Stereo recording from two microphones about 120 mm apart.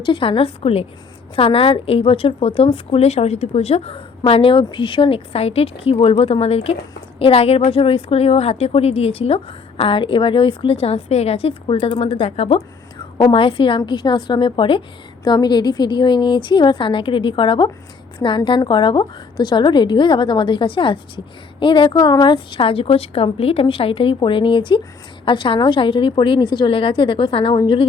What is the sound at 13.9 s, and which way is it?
A woman's voice, 40° left (ahead or behind).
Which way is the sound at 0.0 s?
45° left (ahead or behind).